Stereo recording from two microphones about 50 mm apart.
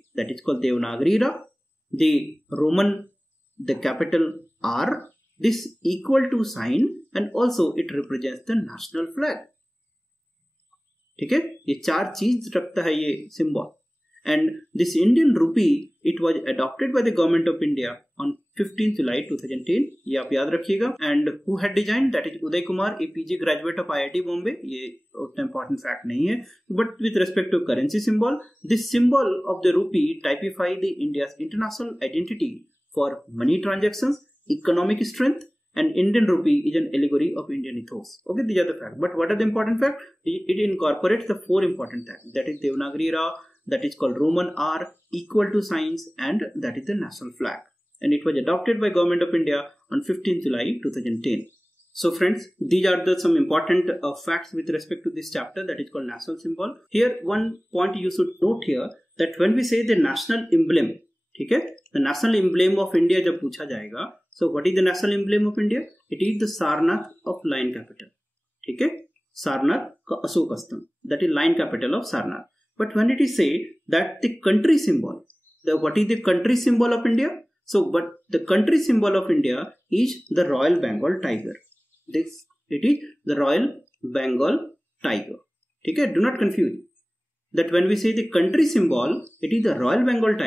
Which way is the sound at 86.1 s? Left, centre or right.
Centre.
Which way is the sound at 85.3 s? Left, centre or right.
Centre.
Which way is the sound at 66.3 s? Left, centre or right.
Centre.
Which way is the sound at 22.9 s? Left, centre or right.
Centre.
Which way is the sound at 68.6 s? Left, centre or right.
Centre.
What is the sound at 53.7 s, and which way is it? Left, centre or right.
Speech, left.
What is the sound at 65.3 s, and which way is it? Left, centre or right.
Speech, left.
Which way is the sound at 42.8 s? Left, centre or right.
Centre.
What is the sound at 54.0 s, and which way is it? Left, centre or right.
Speech, centre.